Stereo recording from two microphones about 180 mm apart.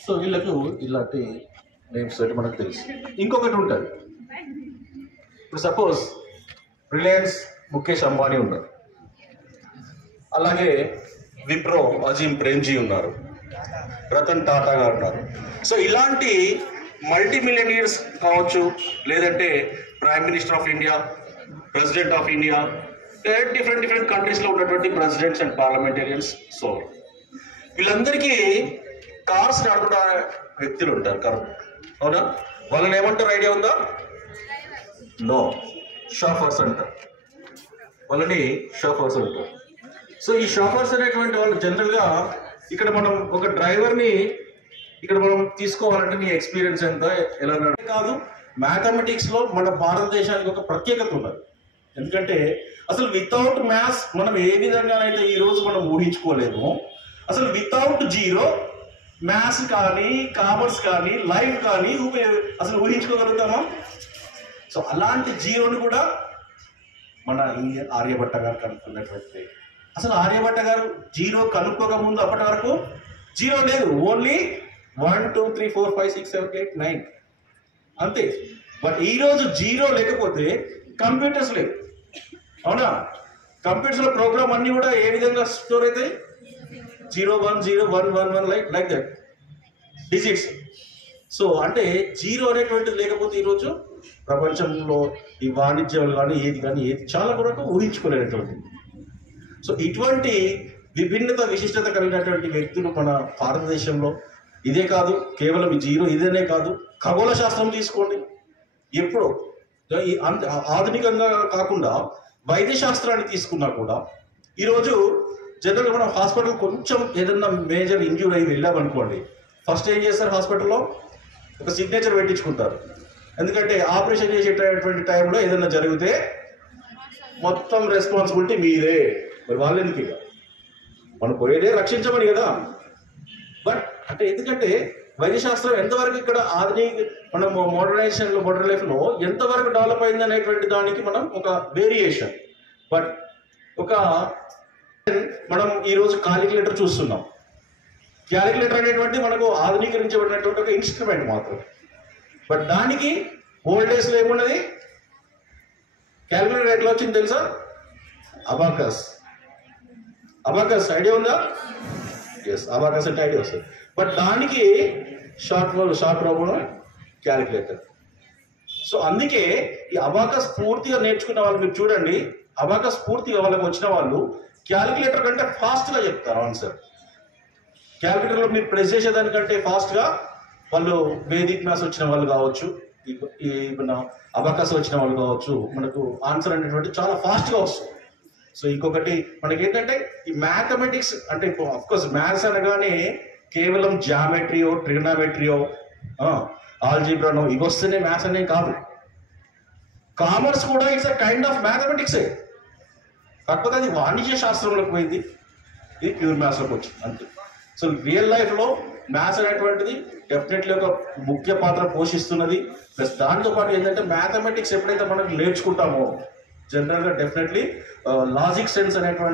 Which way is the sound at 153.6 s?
25° right (ahead or behind).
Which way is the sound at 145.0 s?
25° right (ahead or behind).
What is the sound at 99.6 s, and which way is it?
Speech, 25° right (ahead or behind).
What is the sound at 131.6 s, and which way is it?
A man's voice, 30° right (ahead or behind).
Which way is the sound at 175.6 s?
25° right (ahead or behind).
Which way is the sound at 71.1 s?
25° right (ahead or behind).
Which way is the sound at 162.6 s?
25° right (ahead or behind).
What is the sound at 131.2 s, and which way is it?
A man's voice, 30° right (ahead or behind).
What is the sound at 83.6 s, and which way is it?
A man's voice, 30° right (ahead or behind).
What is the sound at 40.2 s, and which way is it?
A man's voice, 70° left (ahead or behind).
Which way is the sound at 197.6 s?
25° right (ahead or behind).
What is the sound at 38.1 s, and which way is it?
A man's voice, 70° left (ahead or behind).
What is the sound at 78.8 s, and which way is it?
A man's voice, 25° right (ahead or behind).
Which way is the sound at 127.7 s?
30° right (ahead or behind).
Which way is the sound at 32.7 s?
75° left (ahead or behind).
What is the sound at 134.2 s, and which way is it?
A man's voice, 25° right (ahead or behind).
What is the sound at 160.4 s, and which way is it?
A man's voice, 25° right (ahead or behind).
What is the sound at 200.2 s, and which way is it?
A man's voice, 30° right (ahead or behind).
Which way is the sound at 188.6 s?
25° right (ahead or behind).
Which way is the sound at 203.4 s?
25° right (ahead or behind).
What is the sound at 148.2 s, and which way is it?
A man's voice, 25° right (ahead or behind).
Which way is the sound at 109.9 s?
25° right (ahead or behind).